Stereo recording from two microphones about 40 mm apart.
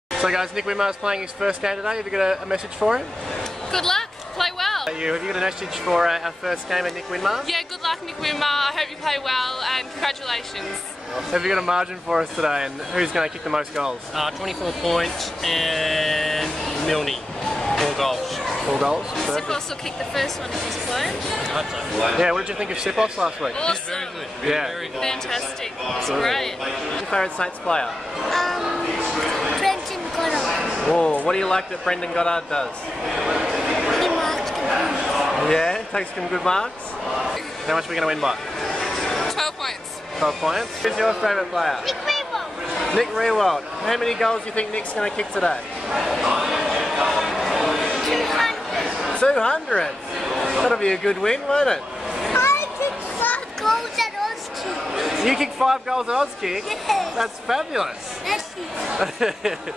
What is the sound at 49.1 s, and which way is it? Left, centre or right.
Speech, left.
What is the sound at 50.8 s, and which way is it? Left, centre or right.
Speech, centre.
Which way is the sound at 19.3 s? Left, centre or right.
Centre.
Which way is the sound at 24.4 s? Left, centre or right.
Centre.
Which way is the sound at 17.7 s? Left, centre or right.
Centre.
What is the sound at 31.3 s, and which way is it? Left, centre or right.
A man's voice, centre.